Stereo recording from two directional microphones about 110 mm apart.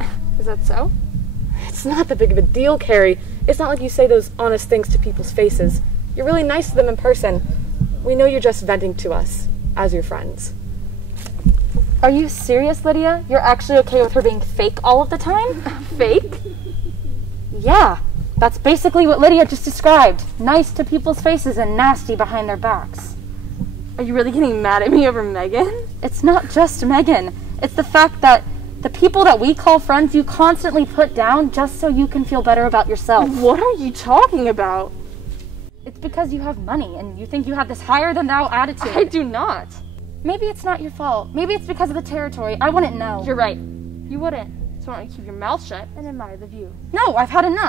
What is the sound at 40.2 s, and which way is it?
A woman's voice, 15° right (ahead or behind).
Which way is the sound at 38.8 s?
5° left (ahead or behind).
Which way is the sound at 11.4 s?
20° right (ahead or behind).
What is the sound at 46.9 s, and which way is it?
A woman's voice, 20° right (ahead or behind).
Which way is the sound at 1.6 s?
20° right (ahead or behind).